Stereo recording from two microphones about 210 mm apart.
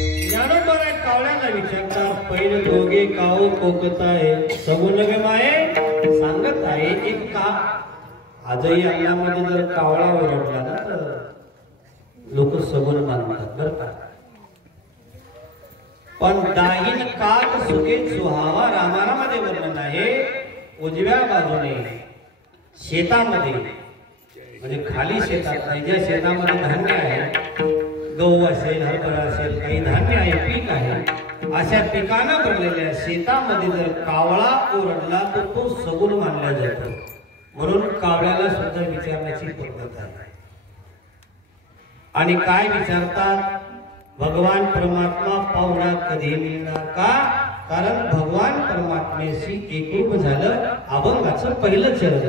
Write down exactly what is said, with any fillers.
ज्ञानोबा कावळ्याला विचारतात पैल दोघे काव कोकताय सगुण गे माये सांगत आहे एक का आजही अंगामध्ये जर कावळा ओरडला ना तर लोक सगुण मानतात बर का पण दाहीन काक सुखे सुहावा रामारामध्ये वर्णन आहे उजव्या बाजूने शेतामध्ये म्हणजे खाली शेतात नाही ज्या शेतामध्ये धान्य आहे गहू असेल हरभरा असेल काही धान्य आहे पीक आहे अशा पिकांना भरलेल्या शेतामध्ये जर कावळा ओरडला तर तो सगुण मानला जातो म्हणून कावळ्याला सुद्धा विचारण्याची पद्धत आहे आणि काय विचारतात भगवान परमात्मा पाहुणा कधी मिळणार का कारण भगवान परमात्म्याशी एकरूप झालं अभंगाचं पहिलं चरण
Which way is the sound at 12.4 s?
55° right (ahead or behind).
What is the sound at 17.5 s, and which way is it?
A man's voice, 55° right (ahead or behind).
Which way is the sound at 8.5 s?
50° right (ahead or behind).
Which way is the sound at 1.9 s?
40° right (ahead or behind).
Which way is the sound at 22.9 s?
60° right (ahead or behind).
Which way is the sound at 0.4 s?
50° right (ahead or behind).